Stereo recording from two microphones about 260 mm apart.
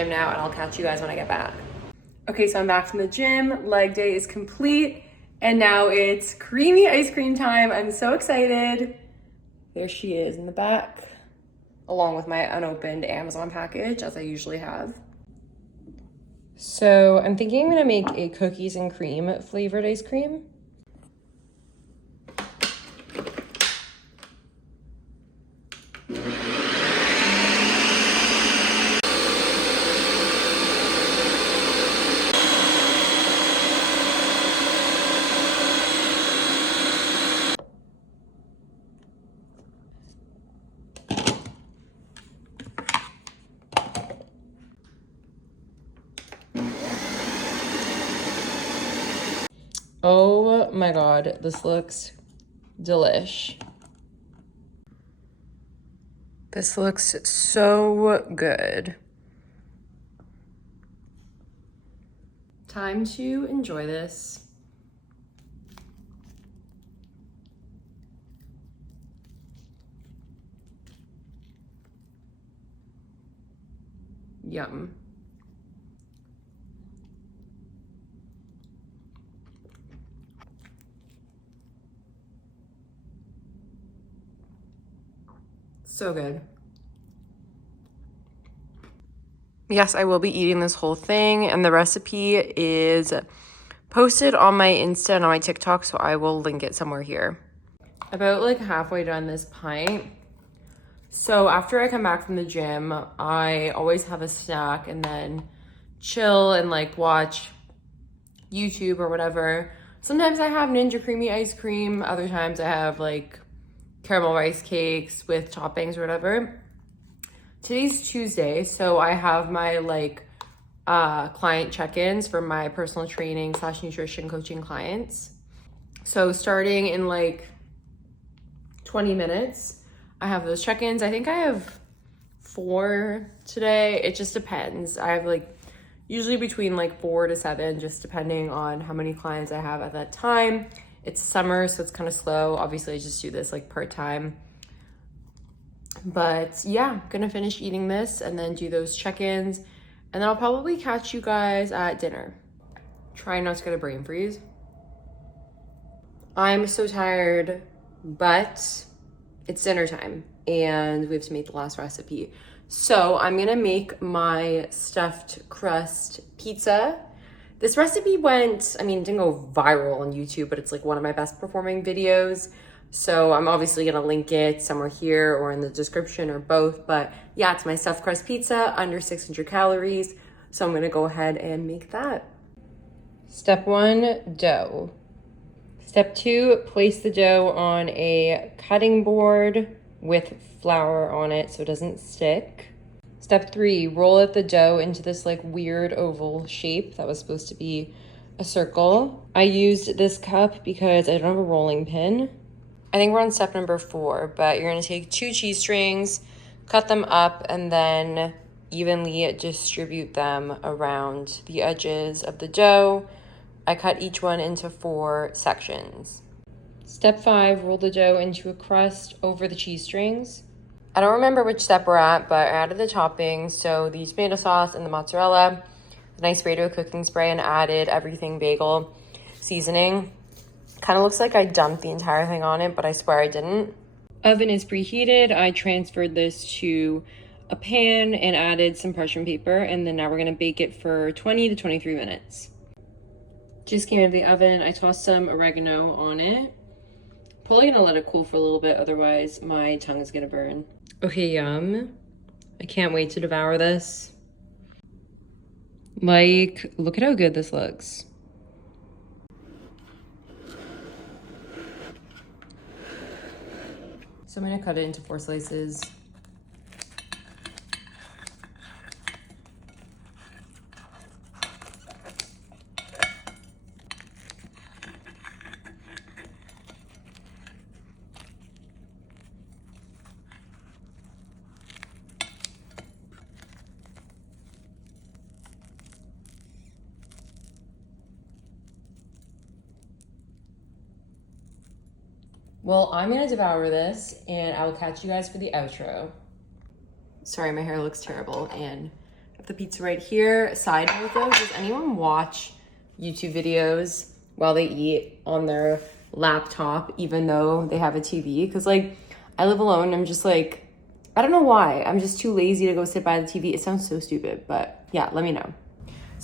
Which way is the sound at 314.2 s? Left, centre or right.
Centre.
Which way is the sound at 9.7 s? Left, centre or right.
Left.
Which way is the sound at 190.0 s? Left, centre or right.
Right.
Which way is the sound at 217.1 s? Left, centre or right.
Centre.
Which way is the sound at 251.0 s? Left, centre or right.
Centre.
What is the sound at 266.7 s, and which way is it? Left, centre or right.
Cutlery, centre.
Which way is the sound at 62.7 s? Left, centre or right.
Centre.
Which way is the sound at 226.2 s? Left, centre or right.
Centre.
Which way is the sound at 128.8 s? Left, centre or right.
Centre.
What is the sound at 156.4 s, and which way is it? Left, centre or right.
A woman's voice, centre.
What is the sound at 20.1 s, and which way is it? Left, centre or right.
Speech, right.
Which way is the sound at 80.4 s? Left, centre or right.
Centre.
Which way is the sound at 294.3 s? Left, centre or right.
Centre.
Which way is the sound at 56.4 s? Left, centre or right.
Centre.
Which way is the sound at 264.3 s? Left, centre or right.
Centre.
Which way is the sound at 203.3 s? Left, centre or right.
Centre.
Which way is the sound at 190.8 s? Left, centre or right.
Centre.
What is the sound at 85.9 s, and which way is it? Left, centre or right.
A woman's voice, centre.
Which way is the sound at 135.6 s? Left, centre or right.
Centre.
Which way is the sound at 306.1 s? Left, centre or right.
Centre.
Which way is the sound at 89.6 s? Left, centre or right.
Centre.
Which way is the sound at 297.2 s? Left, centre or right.
Centre.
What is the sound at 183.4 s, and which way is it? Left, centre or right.
A woman's voice, centre.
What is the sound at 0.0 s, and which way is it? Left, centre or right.
A woman's voice, centre.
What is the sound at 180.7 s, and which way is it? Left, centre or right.
Speech, centre.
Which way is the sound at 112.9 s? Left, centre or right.
Centre.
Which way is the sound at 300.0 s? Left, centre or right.
Centre.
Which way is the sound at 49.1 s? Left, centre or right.
Centre.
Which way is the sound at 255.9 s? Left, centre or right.
Centre.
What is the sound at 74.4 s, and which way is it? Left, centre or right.
Speech, centre.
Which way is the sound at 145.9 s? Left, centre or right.
Centre.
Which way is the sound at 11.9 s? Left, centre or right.
Centre.